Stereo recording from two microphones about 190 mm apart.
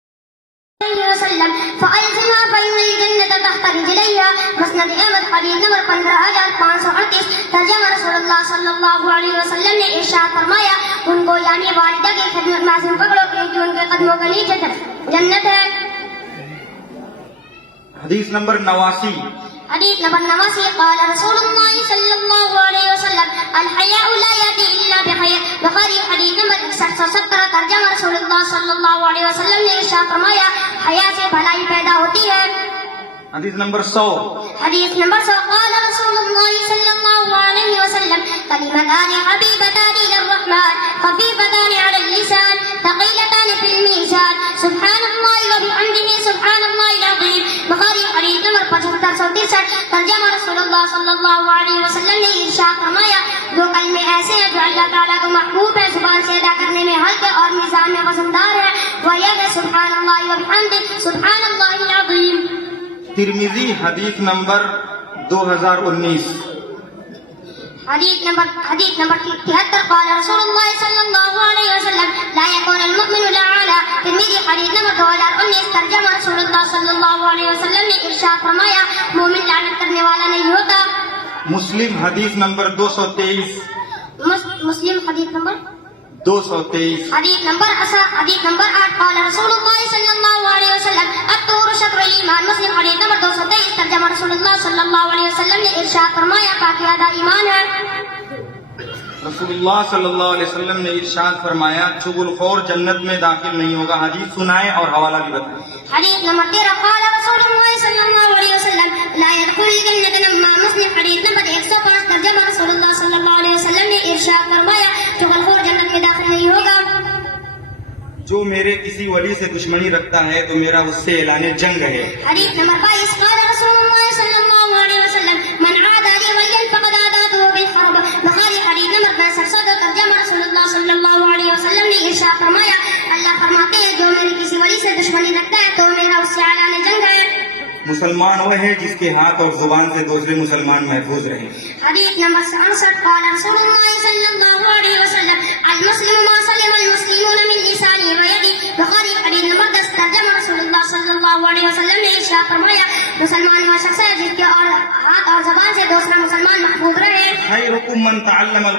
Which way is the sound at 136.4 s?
40° left (ahead or behind).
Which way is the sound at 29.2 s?
5° left (ahead or behind).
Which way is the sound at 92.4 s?
10° left (ahead or behind).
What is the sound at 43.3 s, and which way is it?
A woman's voice, 10° left (ahead or behind).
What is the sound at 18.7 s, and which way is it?
A woman's voice, 10° left (ahead or behind).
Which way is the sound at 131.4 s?
40° left (ahead or behind).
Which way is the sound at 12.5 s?
10° left (ahead or behind).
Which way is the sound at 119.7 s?
40° left (ahead or behind).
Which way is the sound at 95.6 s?
5° left (ahead or behind).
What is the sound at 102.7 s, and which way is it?
A man's voice, 10° left (ahead or behind).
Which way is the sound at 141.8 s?
40° left (ahead or behind).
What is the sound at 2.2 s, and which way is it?
Child singing, 10° left (ahead or behind).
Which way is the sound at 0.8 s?
10° left (ahead or behind).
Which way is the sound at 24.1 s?
5° left (ahead or behind).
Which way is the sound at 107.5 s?
40° left (ahead or behind).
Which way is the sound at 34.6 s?
10° left (ahead or behind).